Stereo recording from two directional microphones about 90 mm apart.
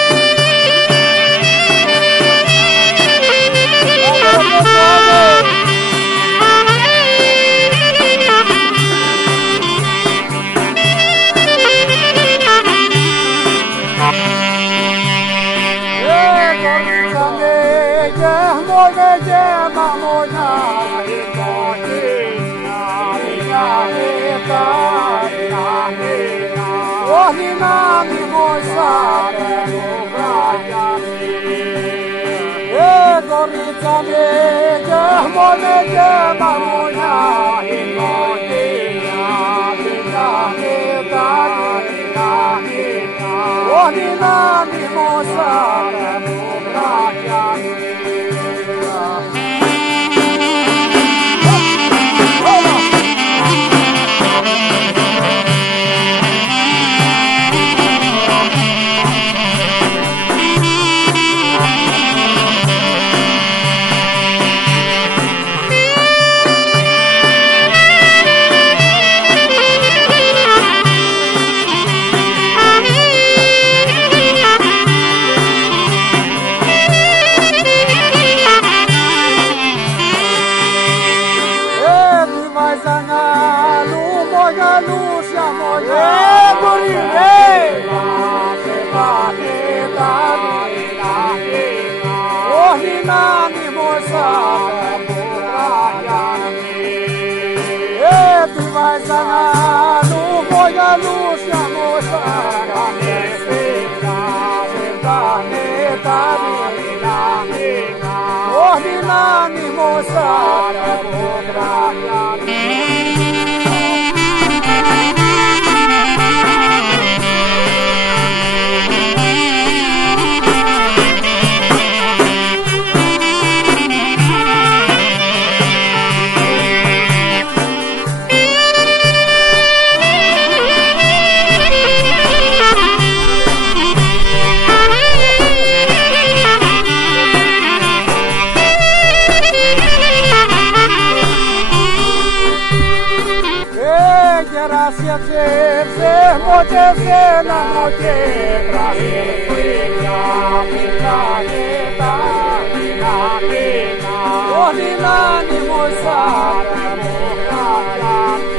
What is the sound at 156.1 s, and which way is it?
Music, 20° right (ahead or behind).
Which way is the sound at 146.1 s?
30° right (ahead or behind).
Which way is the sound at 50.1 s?
5° left (ahead or behind).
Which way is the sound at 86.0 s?
15° left (ahead or behind).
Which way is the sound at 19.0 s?
30° right (ahead or behind).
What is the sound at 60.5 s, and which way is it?
Music, 5° left (ahead or behind).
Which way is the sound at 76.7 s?
5° left (ahead or behind).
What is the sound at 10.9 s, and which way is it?
Music, centre (ahead or behind).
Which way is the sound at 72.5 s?
5° left (ahead or behind).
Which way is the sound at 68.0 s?
5° left (ahead or behind).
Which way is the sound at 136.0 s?
5° right (ahead or behind).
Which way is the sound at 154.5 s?
35° right (ahead or behind).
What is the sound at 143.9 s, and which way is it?
Music, 35° right (ahead or behind).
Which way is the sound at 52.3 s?
Centre (ahead or behind).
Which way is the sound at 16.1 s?
Centre (ahead or behind).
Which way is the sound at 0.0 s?
Centre (ahead or behind).